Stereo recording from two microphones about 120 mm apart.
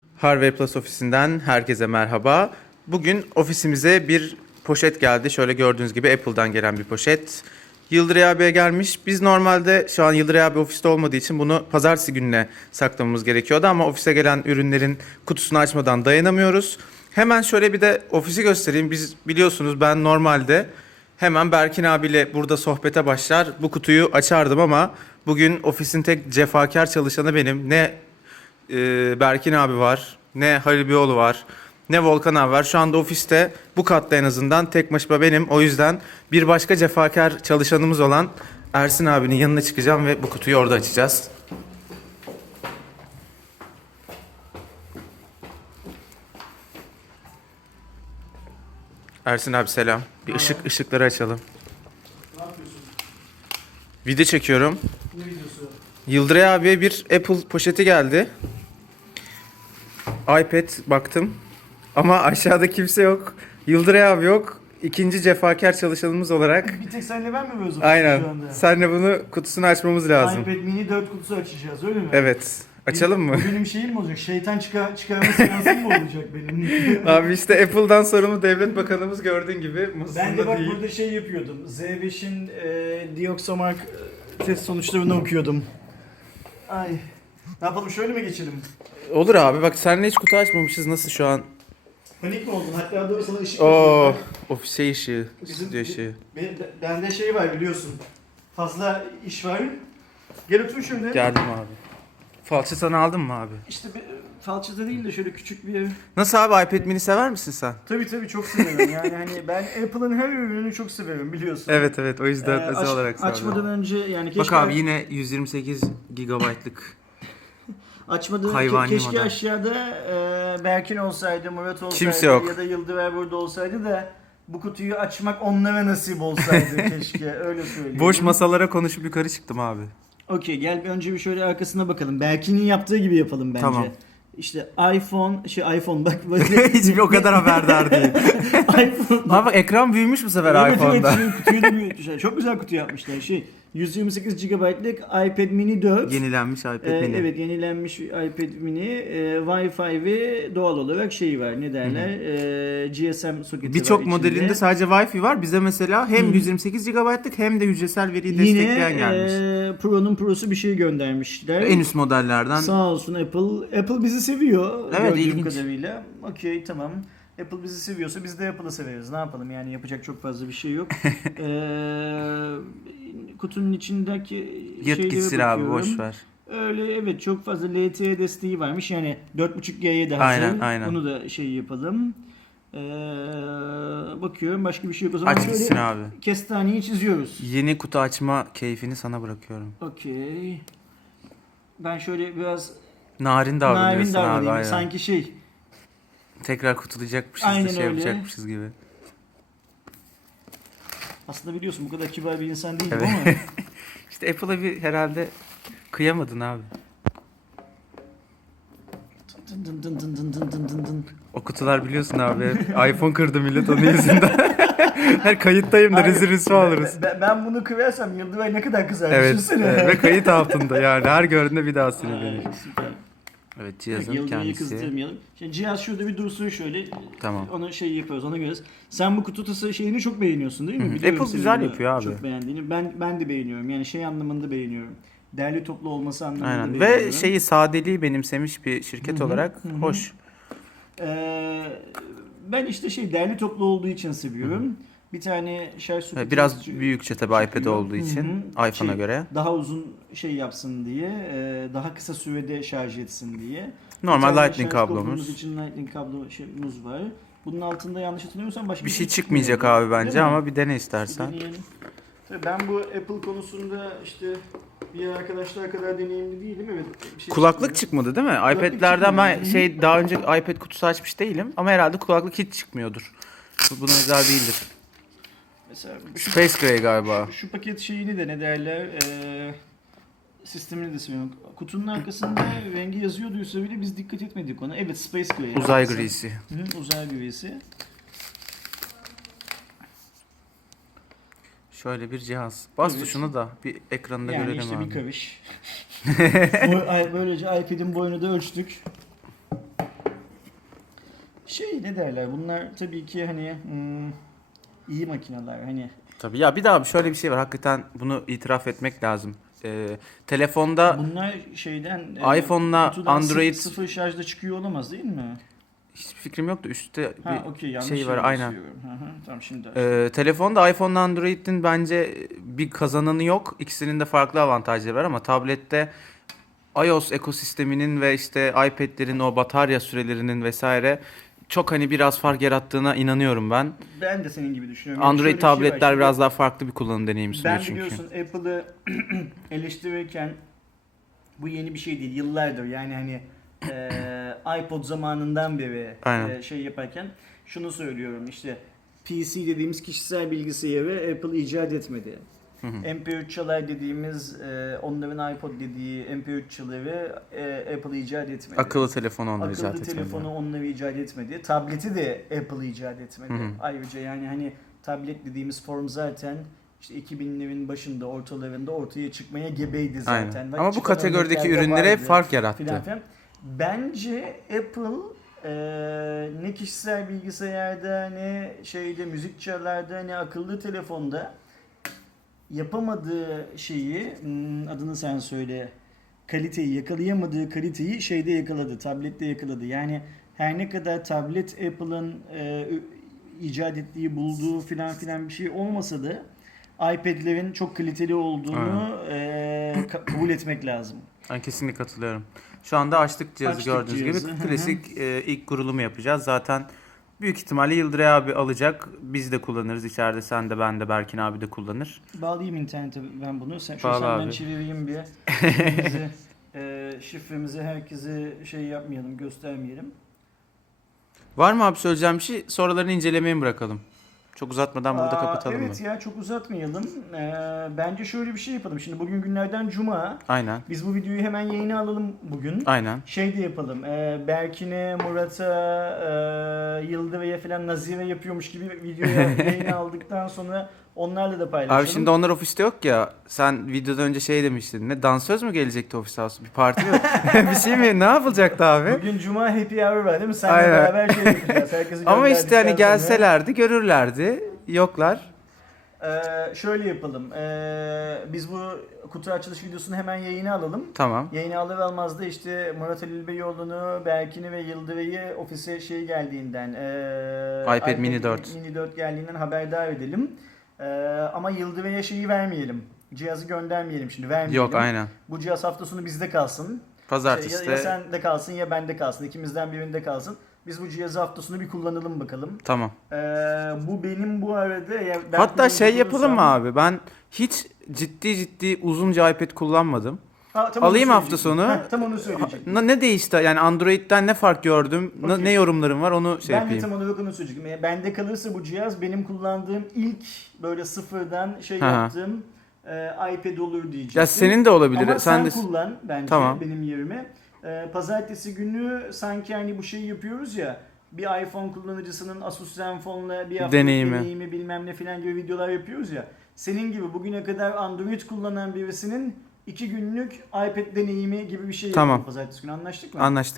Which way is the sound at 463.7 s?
15° right (ahead or behind).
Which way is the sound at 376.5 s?
30° right (ahead or behind).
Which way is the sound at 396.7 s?
70° right (ahead or behind).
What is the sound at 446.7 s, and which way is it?
Speech, 5° right (ahead or behind).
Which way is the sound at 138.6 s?
80° right.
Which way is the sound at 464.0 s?
35° right (ahead or behind).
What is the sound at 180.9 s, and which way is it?
Speech, 45° right (ahead or behind).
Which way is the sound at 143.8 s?
70° right (ahead or behind).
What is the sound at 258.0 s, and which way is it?
Speech, 45° right (ahead or behind).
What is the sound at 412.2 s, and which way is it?
Speech, 75° right (ahead or behind).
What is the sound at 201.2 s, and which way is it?
Speech, 50° right (ahead or behind).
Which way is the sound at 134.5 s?
85° right.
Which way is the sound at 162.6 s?
75° right (ahead or behind).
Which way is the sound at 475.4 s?
35° right (ahead or behind).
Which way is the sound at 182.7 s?
70° right (ahead or behind).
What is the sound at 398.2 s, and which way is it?
Speech, 5° right (ahead or behind).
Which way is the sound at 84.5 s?
40° right (ahead or behind).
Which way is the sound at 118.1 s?
35° right (ahead or behind).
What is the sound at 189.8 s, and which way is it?
Speech, 40° right (ahead or behind).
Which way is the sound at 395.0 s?
90° right.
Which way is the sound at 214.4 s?
10° right (ahead or behind).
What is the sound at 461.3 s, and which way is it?
Speech, 30° right (ahead or behind).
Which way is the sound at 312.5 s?
10° right (ahead or behind).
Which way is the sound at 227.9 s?
70° right (ahead or behind).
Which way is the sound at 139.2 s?
15° left (ahead or behind).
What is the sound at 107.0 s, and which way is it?
A man's voice, centre (ahead or behind).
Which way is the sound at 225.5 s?
60° right (ahead or behind).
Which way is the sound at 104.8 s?
55° right (ahead or behind).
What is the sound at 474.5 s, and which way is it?
Speech, 15° right (ahead or behind).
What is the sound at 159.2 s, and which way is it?
Speech, 70° right (ahead or behind).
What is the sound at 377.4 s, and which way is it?
Speech, 15° right (ahead or behind).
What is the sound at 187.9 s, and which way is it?
Speech, 10° left (ahead or behind).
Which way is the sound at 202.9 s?
Centre (ahead or behind).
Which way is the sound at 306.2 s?
40° left (ahead or behind).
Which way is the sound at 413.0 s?
90° right.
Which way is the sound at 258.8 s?
10° left (ahead or behind).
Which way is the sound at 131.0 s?
65° right (ahead or behind).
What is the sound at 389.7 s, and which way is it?
Speech, 70° right (ahead or behind).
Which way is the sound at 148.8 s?
90° right.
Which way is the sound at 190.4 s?
45° right (ahead or behind).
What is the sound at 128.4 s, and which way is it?
Speech, 5° left (ahead or behind).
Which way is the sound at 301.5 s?
55° right (ahead or behind).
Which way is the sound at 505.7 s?
10° right (ahead or behind).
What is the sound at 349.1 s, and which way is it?
Speech, 35° right (ahead or behind).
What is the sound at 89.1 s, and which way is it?
Speech, centre (ahead or behind).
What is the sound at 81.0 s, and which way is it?
Speech, 50° right (ahead or behind).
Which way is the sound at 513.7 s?
15° left (ahead or behind).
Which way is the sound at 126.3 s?
15° right (ahead or behind).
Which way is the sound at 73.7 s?
15° right (ahead or behind).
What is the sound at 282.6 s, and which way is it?
Speech, 55° right (ahead or behind).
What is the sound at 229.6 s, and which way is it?
Speech, 75° right (ahead or behind).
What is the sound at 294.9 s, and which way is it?
A man's voice, 50° right (ahead or behind).